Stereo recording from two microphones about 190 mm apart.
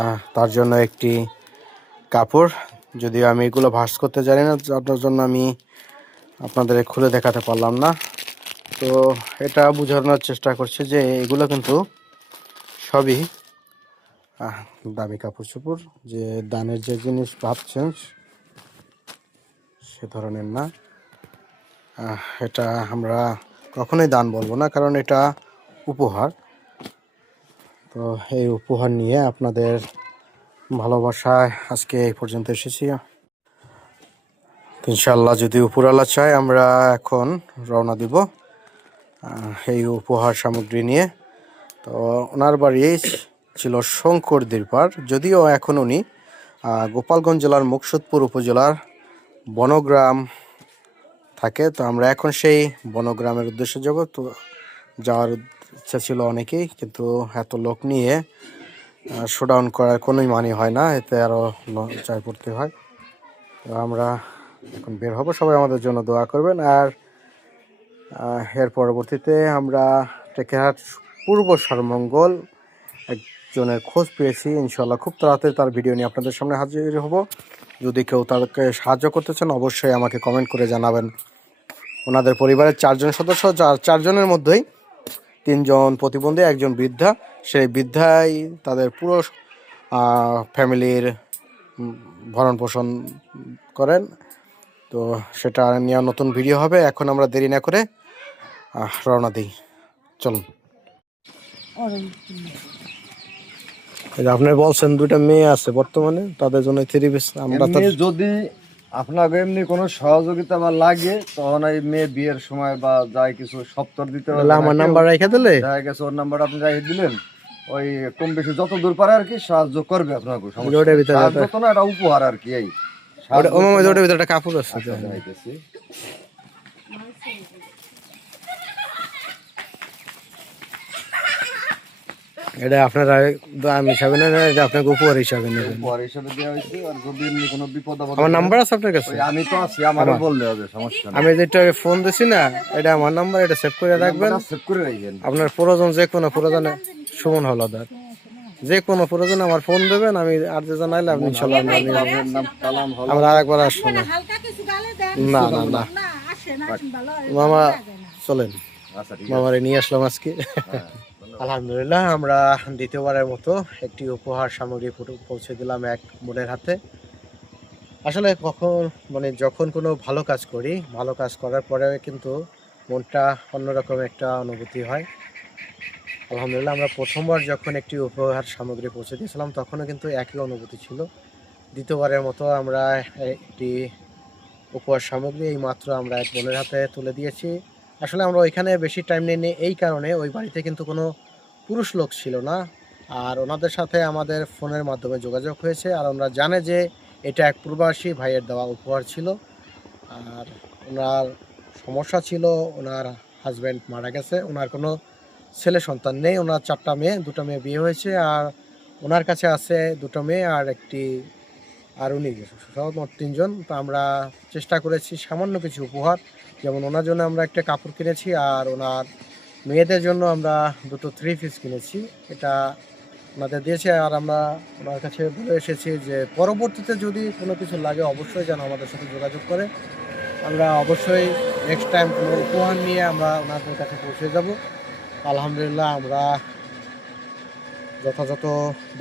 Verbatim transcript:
তার জন্য একটি কাপড়, যদিও আমি এগুলো ভাঁজ করতে জানি না, যার জন্য আমি আপনাদের খুলে দেখাতে পারলাম না। তো এটা বোঝানোর চেষ্টা করছে যে এগুলো কিন্তু সবই দামি কাপড় চোপড়, যে দানের যে জিনিস ভাবছেন সে ধরনের না। এটা আমরা কখনোই দান বলবো না, কারণ এটা উপহার। তো এই উপহার নিয়ে আপনাদের ভালোবাসায় আজকে এই পর্যন্ত এসেছি। ইনশাআল্লাহ যদি উপরওয়ালা চায় আমরা এখন রওনা দিব এই উপহার সামগ্রী নিয়ে। তো ওনার বাড়ি ছিল শঙ্কর দীরপার, যদিও এখন উনি গোপালগঞ্জ জেলার মুকসুদপুর উপজেলার বনগ্রাম থাকে। তো আমরা এখন সেই বনগ্রামের উদ্দেশ্যে যাব। তো যাওয়ার ইচ্ছা ছিল অনেকেই, কিন্তু এত লোক নিয়ে শোডাউন করার কোনোই মানে হয় না, এতে আরও লজ্জায় পড়তে হয়। তো আমরা এখন বের হব, সবাই আমাদের জন্য দোয়া করবেন। আর এর পরবর্তীতে আমরা টেকেরহাট পূর্ব সরমঙ্গল একজনের খোঁজ পেয়েছি, ইনশাল্লাহ খুব তাড়াতাড়ি তার ভিডিও নিয়ে আপনাদের সামনে হাজির হব। যদি কেউ তাদেরকে সাহায্য করতে চান অবশ্যই আমাকে কমেন্ট করে জানাবেন। ওনাদের পরিবারের চারজন সদস্য, যার চারজনের মধ্যেই তিনজন প্রতিবন্ধী, একজন বৃদ্ধা। সেই বৃদ্ধাই তাদের পুরো ফ্যামিলির ভরণ পোষণ করেন। তো সেটা নিয়ে নতুন ভিডিও হবে। এখন আমরা দেরি না করে রওনা দিই, চলুন। আপনি বলছেন দুইটা মেয়ে আছে বর্তমানে, তাদের জন্য থ্রি পিস আমরা যদি আপনাকে এমনি কোনো সহযোগিতা বা লাগে তখন এই মেয়ে বিয়ের সময় বা যাই কিছু সপ্তাহ দিতে পারলে আমার নাম্বার রেখে দিলে দেখা গেছে, ওর নাম্বার আপনি রেখে দিলেন, ওই কম বেশি যত দূর পারে আর কি সাহায্য করবে আপনাকে। সাহায্য না, এটা উপহার আর কি। এই ওটার ভিতরে একটা কাপড় আছে, এটা আপনারা দাম হিসাবে নেন, এটা আপনাকে উপহার হিসাবে নেবেন। উপহার হিসাবে দেওয়া হয়েছে। আর যদি এমনি কোনো বিপদ আপদ, আমার নাম্বার আছে আপনার কাছে? আমি তো আছি, আমারও বললে হবে, সমস্যা নেই। আমি যেটা ফোন দিছি না, এটা আমার নাম্বার, এটা সেভ করে রাখবেন। সেভ করে রাখবেন। আপনার প্রয়োজন যে কোনো প্রয়োজনে সুমন হলদার, যে কোনো প্রয়োজনে আমার ফোন দেবেন, আমি আর যে জানাইলে আপনি ইনশাআল্লাহ আমরা আরেকবার আসবো না। না না না মামা চলেন, মামারে নিয়ে আসলাম আজকে। আলহামদুলিল্লাহ, আমরা দ্বিতীয়বারের মতো একটি উপহার সামগ্রী পৌঁছে দিলাম এক বোনের হাতে। আসলে কখন মানে যখন কোনো ভালো কাজ করি, ভালো কাজ করার পরে কিন্তু মনটা অন্যরকম একটা অনুভূতি হয়। আলহামদুলিল্লাহ, আমরা প্রথমবার যখন একটি উপহার সামগ্রী পৌঁছে দিয়েছিলাম তখনও কিন্তু একই অনুভূতি ছিল। দ্বিতীয়বারের মতো আমরা একটি উপহার সামগ্রী এই মাত্র আমরা এক বোনের হাতে তুলে দিয়েছি। আসলে আমরা ওইখানে বেশি টাইম নেই এই কারণে ওই বাড়িতে কিন্তু কোনো পুরুষ লোক ছিল না, আর ওনাদের সাথে আমাদের ফোনের মাধ্যমে যোগাযোগ হয়েছে। আর ওনারা জানে যে এটা এক প্রবাসী ভাইয়ের দেওয়া উপহার ছিল, আর ওনার সমস্যা ছিল, ওনার হাজব্যান্ড মারা গেছে, ওনার কোনো ছেলে সন্তান নেই, ওনার চারটা মেয়ে, দুটো মেয়ে বিয়ে হয়েছে, আর ওনার কাছে আছে দুটো মেয়ে আর একটি আর উনি সব মোট তিনজন। তো আমরা চেষ্টা করেছি সামান্য কিছু উপহার, যেমন ওনার জন্য আমরা একটা কাপড় কিনেছি, আর ওনার মেয়েদের জন্য আমরা দুটো থ্রি পিস কিনেছি, এটা ওনাদের দিয়েছে। আর আমরা ওনার কাছে বলে এসেছি যে পরবর্তীতে যদি কোনো কিছু লাগে অবশ্যই যেন আমাদের সাথে যোগাযোগ করে, আমরা অবশ্যই নেক্সট টাইম কোনো উপহার নিয়ে আমরা ওনাদের কাছে পৌঁছে যাব। আলহামদুলিল্লাহ, আমরা যথাযথ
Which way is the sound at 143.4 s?
5° left (ahead or behind).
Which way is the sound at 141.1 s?
10° left (ahead or behind).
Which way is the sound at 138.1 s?
5° left (ahead or behind).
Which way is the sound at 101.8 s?
25° left (ahead or behind).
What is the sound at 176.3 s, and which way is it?
Speech, centre (ahead or behind).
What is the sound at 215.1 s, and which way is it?
A man's voice, centre (ahead or behind).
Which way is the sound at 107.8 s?
10° left (ahead or behind).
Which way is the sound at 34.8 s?
5° right (ahead or behind).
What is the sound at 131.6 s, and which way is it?
Dog, 40° right (ahead or behind).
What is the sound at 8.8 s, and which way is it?
Speech, 5° right (ahead or behind).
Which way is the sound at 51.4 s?
Centre (ahead or behind).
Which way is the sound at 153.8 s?
60° left (ahead or behind).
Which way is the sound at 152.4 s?
15° right (ahead or behind).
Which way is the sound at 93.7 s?
10° left (ahead or behind).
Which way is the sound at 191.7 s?
Centre (ahead or behind).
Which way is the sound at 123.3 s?
10° right (ahead or behind).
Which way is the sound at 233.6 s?
55° left (ahead or behind).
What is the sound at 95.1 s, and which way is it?
Speech, 10° left (ahead or behind).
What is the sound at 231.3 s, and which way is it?
A man's voice, 30° right (ahead or behind).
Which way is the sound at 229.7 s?
50° right (ahead or behind).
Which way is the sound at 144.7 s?
20° right (ahead or behind).